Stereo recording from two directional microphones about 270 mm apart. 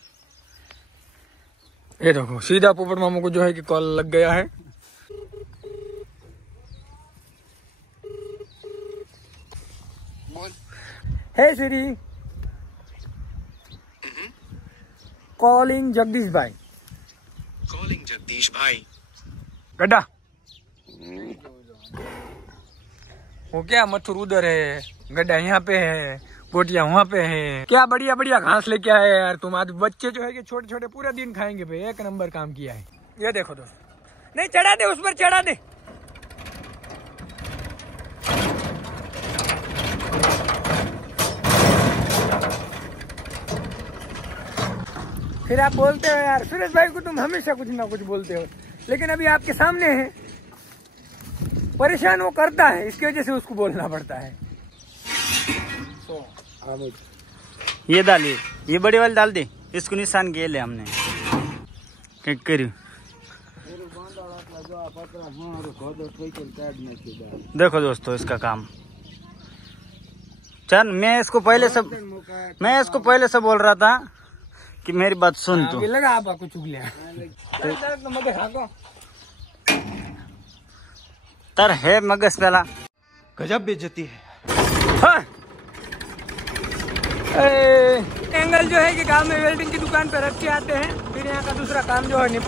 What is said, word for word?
ये देखो सीधा पोपट मामू को जो है कि कॉल लग गया है। हे सिरी, कॉलिंग जगदीश भाई। कॉलिंग जगदीश भाई। गड्ढा वो क्या मथुर उधर है, गड्ढा यहाँ पे है, गोटिया वहाँ पे है। क्या बढ़िया बढ़िया घास लेके आए यार तुम। आज बच्चे जो है कि छोटे छोटे पूरा दिन खाएंगे भाई। एक नंबर काम किया है। ये देखो दोस्त, नहीं चढ़ा दे, उस पर चढ़ा दे। फिर आप बोलते हो यार सुरेश भाई को तुम हमेशा कुछ ना कुछ बोलते हो, लेकिन अभी आपके सामने है, परेशान वो करता है, इसकी वजह से उसको बोलना पड़ता है। ये डालिए, ये बड़े वाले डाल दे, इसको निशान के ले हमने करू। देखो दोस्तों इसका काम। चल मैं इसको पहले से मैं इसको पहले से बोल रहा था कि मेरी बात सुन तू। लगा आपको चुगलियां तर है मगज पहला गजब बेइज्जती है। हाँ। एंगल जो है कि गांव में वेल्डिंग की दुकान पे रख के आते हैं, फिर यहाँ का दूसरा काम जो है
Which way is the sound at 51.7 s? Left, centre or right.
Centre.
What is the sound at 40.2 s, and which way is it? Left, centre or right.
Mechanisms, left.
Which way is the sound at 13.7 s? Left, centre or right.
Centre.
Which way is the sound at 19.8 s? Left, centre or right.
Centre.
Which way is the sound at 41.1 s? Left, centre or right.
Left.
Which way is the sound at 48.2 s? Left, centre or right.
Right.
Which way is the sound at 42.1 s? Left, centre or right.
Left.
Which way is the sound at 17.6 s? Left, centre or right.
Left.